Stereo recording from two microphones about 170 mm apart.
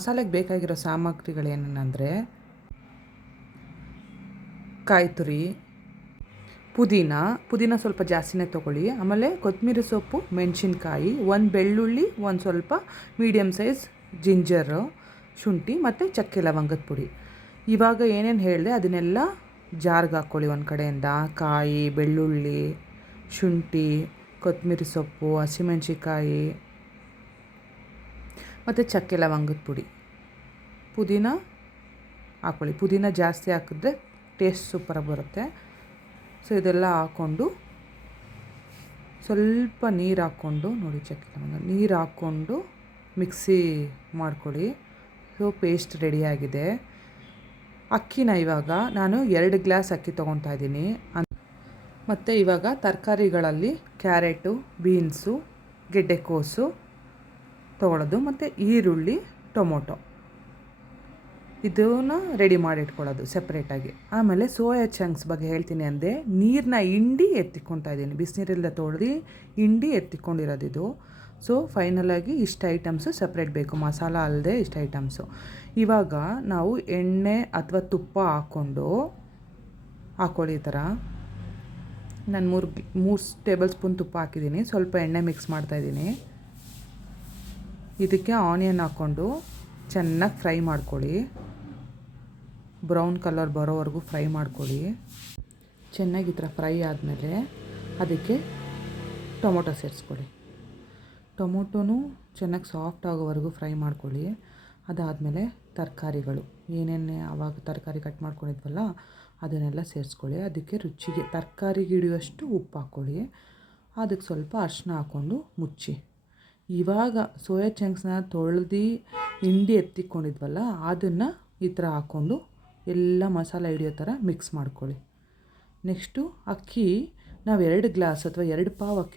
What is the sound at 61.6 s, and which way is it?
A woman's voice, 15° right (ahead or behind).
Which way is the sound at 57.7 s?
15° right (ahead or behind).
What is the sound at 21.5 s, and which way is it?
Speech, 20° right (ahead or behind).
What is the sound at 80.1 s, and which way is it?
Speech, 15° right (ahead or behind).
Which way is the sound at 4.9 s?
20° right (ahead or behind).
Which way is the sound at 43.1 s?
15° right (ahead or behind).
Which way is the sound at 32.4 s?
20° right (ahead or behind).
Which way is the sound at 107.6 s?
25° right (ahead or behind).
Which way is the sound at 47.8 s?
20° right (ahead or behind).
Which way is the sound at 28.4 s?
15° right (ahead or behind).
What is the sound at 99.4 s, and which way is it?
A woman's voice, 25° right (ahead or behind).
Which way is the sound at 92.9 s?
15° right (ahead or behind).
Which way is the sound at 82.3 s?
15° right (ahead or behind).